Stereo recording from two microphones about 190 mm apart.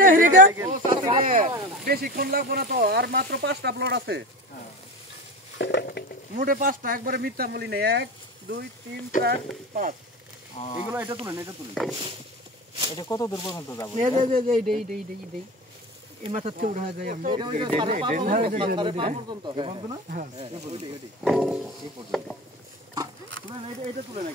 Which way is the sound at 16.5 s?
45° right (ahead or behind).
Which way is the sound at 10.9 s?
10° right (ahead or behind).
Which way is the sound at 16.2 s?
35° right (ahead or behind).